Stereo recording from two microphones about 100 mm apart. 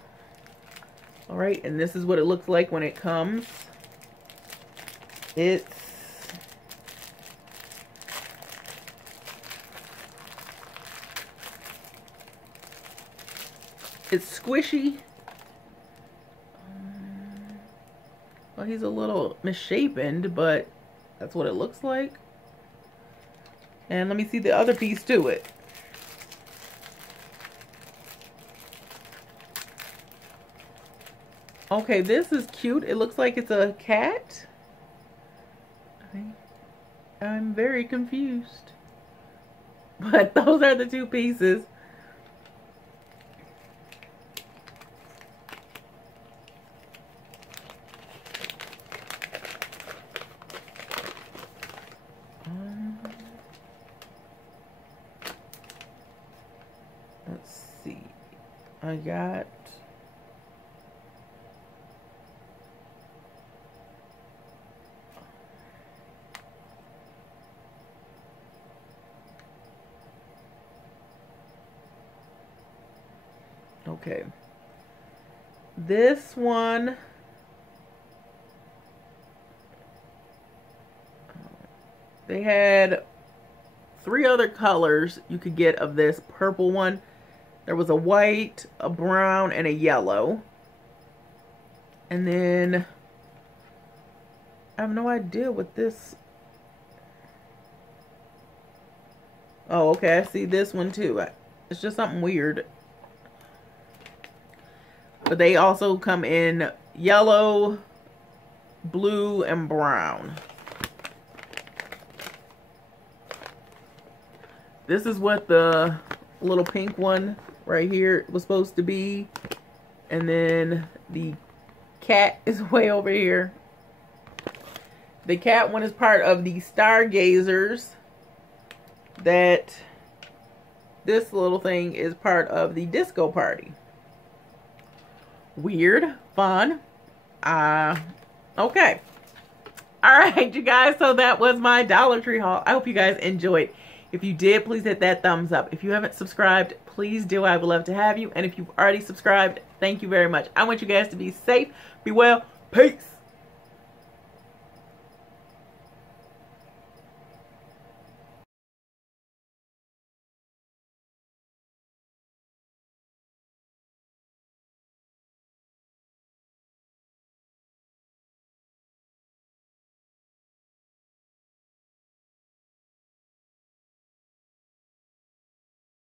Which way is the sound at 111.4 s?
5° left (ahead or behind).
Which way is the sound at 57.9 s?
10° right (ahead or behind).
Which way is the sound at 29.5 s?
10° right (ahead or behind).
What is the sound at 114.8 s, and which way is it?
Speech, 10° left (ahead or behind).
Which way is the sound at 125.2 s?
15° right (ahead or behind).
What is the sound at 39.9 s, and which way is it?
Speech, 10° left (ahead or behind).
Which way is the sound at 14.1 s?
Centre (ahead or behind).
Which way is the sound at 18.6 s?
5° right (ahead or behind).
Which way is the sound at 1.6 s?
10° right (ahead or behind).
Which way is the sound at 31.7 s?
5° right (ahead or behind).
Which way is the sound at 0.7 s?
10° right (ahead or behind).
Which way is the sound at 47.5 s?
Centre (ahead or behind).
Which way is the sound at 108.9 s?
Centre (ahead or behind).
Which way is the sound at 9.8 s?
15° right (ahead or behind).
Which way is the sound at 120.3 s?
10° left (ahead or behind).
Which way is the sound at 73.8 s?
Centre (ahead or behind).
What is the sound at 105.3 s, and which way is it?
Speech, centre (ahead or behind).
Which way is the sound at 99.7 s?
5° left (ahead or behind).